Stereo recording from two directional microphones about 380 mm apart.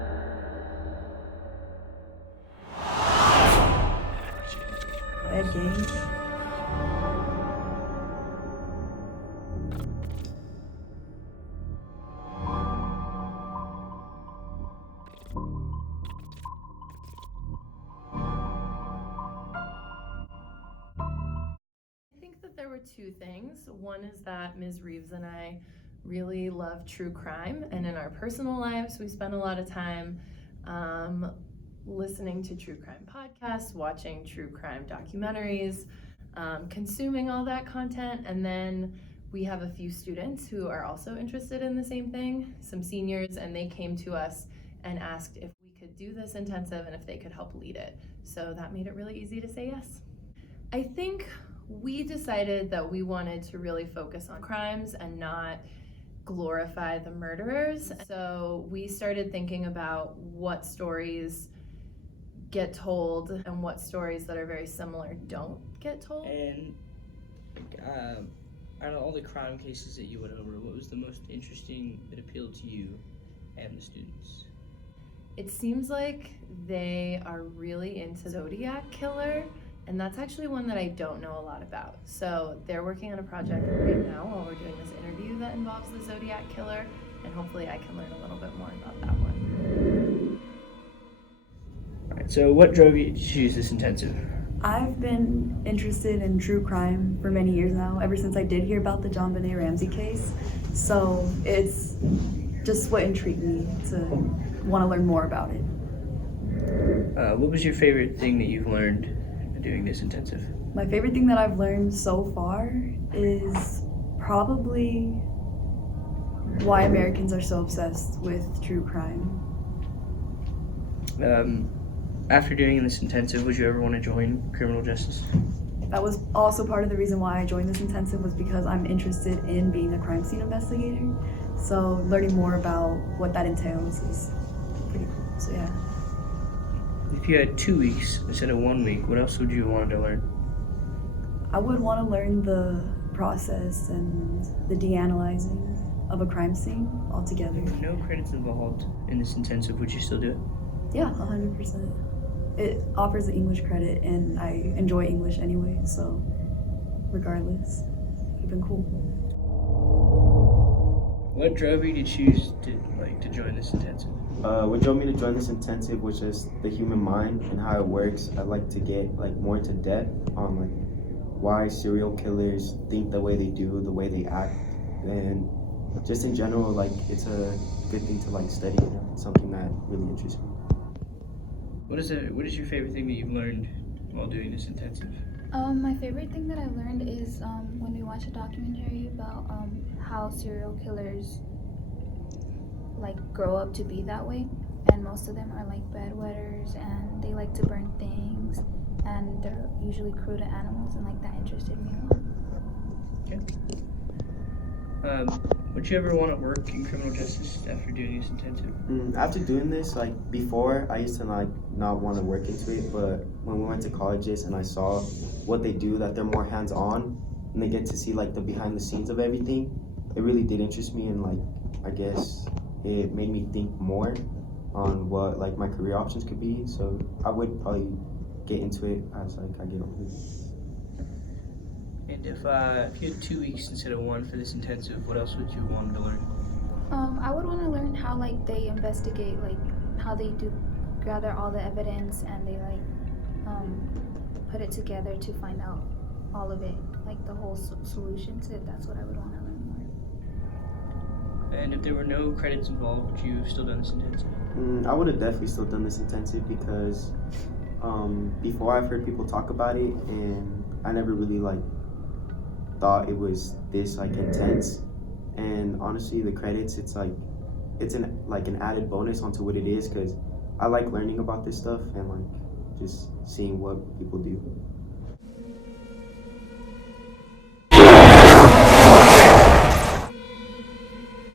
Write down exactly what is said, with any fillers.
Ready. There were two things. One is that Miz Reeves and I really love true crime, and in our personal lives we spend a lot of time um, listening to true crime podcasts, watching true crime documentaries, um, consuming all that content. And then we have a few students who are also interested in the same thing, some seniors, and they came to us and asked if we could do this intensive and if they could help lead it. So that made it really easy to say yes. I think we decided that we wanted to really focus on crimes and not glorify the murderers. So we started thinking about what stories get told and what stories that are very similar don't get told. And uh, out of all the crime cases that you went over, what was the most interesting that appealed to you and the students? It seems like they are really into Zodiac Killer. And that's actually one that I don't know a lot about. So they're working on a project right now while we're doing this interview that involves the Zodiac Killer, and hopefully I can learn a little bit more about that one. All right, so what drove you to choose this intensive? I've been interested in true crime for many years now, ever since I did hear about the JonBenet Ramsey case. So it's just what intrigued me to want to learn more about it. Uh, what was your favorite thing that you've learned doing this intensive? My favorite thing that I've learned so far is probably why Americans are so obsessed with true crime. Um, after doing this intensive, would you ever want to join criminal justice? That was also part of the reason why I joined this intensive, was because I'm interested in being a crime scene investigator. So learning more about what that entails is pretty cool, so yeah. If you had two weeks instead of one week, what else would you want to learn? I would want to learn the process and the deanalyzing of a crime scene altogether. With no credits involved in this intensive, would you still do it? Yeah, one hundred percent. It offers the English credit, and I enjoy English anyway, so regardless, it would have been cool. What drove you to choose to like to join this intensive? Uh, what drove me to join this intensive was just the human mind and how it works. I'd like to get like more into depth on like why serial killers think the way they do, the way they act, and just in general, like it's a good thing to like study. You know? It's something that really interests me. What is it? What is your favorite thing that you've learned while doing this intensive? Um, my favorite thing that I learned is um, when we watched a documentary about um, how serial killers like grow up to be that way, and most of them are like bedwetters and they like to burn things, and they're usually cruel to animals, and like that interested me a lot. Okay. Um, would you ever want to work in criminal justice after doing this intensive? Mm, after doing this, like before, I used to like not want to work into it, but when we went to colleges and I saw what they do, that they're more hands-on and they get to see like the behind the scenes of everything, it really did interest me, and like I guess it made me think more on what like my career options could be. So I would probably get into it as like I get older. And if uh, if you had two weeks instead of one for this intensive, what else would you want to learn? Um, I would want to learn how like they investigate, like how they do gather all the evidence and they like um, put it together to find out all of it, like the whole so- solution to it. That's what I would want to learn more. And if there were no credits involved, would you have still done this intensive? Mm, I would have definitely still done this intensive because um, before I've heard people talk about it, and I never really like thought it was this like intense. And honestly, the credits, it's like it's an like an added bonus onto what it is, because I like learning about this stuff and like just seeing what people do.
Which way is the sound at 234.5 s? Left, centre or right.
Left.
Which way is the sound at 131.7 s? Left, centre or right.
Centre.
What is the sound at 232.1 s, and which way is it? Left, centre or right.
Speech, left.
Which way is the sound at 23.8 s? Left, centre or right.
Centre.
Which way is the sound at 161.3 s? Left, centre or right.
Left.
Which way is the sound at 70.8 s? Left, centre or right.
Left.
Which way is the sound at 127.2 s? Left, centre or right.
Centre.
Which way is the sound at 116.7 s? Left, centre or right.
Centre.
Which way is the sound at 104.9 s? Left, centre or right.
Centre.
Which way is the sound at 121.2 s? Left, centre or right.
Left.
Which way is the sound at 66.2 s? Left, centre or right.
Left.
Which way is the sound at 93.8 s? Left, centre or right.
Left.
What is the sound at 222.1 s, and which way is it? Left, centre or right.
Speech, right.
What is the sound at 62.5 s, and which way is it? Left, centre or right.
A woman's voice, centre.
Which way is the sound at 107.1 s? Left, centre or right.
Left.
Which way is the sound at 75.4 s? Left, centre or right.
Centre.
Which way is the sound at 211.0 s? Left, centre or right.
Centre.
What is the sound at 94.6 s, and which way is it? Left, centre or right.
A woman's voice, centre.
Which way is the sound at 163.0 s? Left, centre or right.
Left.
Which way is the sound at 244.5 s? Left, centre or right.
Centre.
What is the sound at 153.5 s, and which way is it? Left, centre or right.
A woman's voice, centre.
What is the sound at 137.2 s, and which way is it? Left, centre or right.
Speech, left.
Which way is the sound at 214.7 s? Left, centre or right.
Centre.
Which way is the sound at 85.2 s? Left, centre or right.
Centre.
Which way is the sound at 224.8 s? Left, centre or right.
Centre.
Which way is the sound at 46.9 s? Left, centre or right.
Centre.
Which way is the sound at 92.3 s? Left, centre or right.
Left.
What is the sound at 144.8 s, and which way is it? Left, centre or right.
A woman's voice, centre.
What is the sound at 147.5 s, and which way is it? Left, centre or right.
Speech, left.